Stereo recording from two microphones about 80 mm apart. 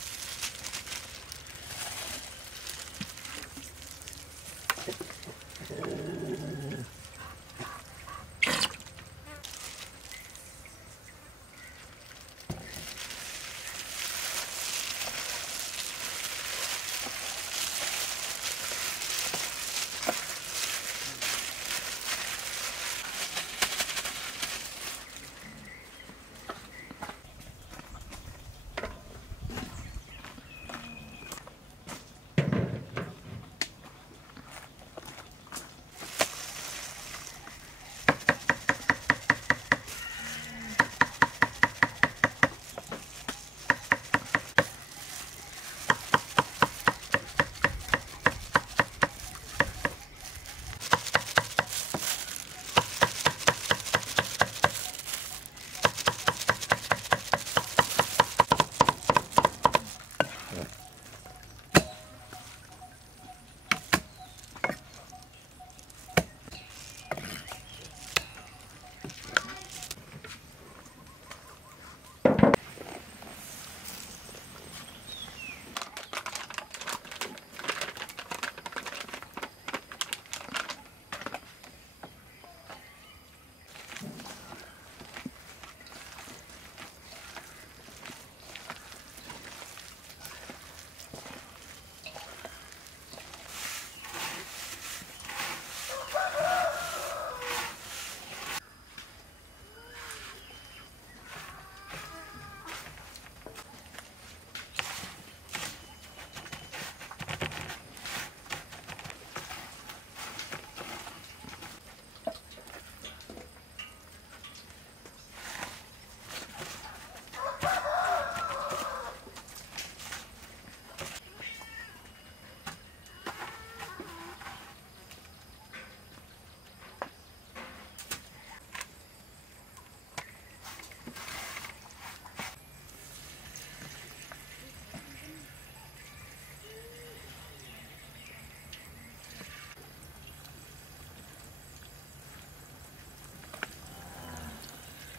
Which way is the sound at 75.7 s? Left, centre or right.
Centre.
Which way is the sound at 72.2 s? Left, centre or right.
Centre.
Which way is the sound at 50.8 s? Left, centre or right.
Centre.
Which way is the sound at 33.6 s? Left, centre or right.
Left.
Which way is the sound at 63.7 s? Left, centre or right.
Centre.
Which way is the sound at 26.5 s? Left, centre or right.
Centre.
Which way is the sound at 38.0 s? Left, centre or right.
Centre.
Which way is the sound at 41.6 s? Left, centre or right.
Centre.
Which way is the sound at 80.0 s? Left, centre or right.
Centre.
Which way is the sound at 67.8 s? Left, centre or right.
Centre.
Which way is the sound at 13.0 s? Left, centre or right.
Centre.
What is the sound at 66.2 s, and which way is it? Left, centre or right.
Chop, centre.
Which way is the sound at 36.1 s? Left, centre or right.
Centre.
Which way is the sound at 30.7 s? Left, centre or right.
Left.